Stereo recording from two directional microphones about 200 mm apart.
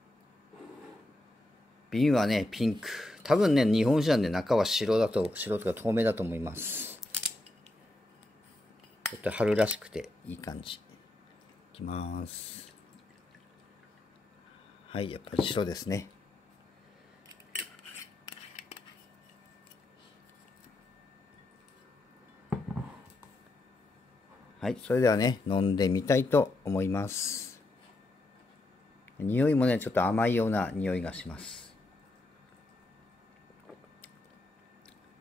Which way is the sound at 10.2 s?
15° left (ahead or behind).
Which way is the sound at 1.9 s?
Centre (ahead or behind).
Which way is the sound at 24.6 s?
5° left (ahead or behind).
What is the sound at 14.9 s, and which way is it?
Speech, 25° left (ahead or behind).